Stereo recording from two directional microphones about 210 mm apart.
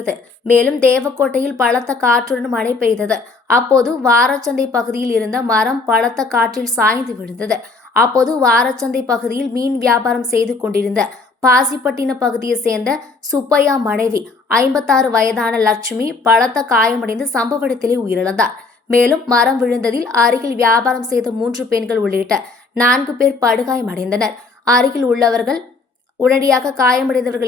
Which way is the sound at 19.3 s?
15° right (ahead or behind).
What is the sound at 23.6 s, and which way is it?
A woman's voice, 15° right (ahead or behind).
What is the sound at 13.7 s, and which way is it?
A woman's voice, 15° right (ahead or behind).